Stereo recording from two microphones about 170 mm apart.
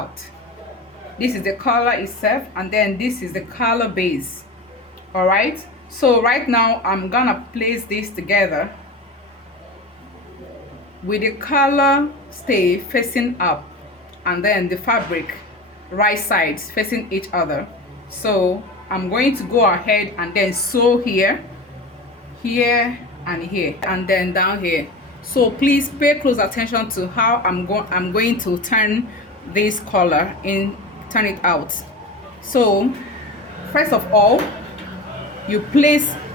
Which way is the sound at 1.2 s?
65° left (ahead or behind).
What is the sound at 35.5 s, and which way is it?
A woman's voice, 50° left (ahead or behind).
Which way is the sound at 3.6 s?
60° left (ahead or behind).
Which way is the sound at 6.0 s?
65° left (ahead or behind).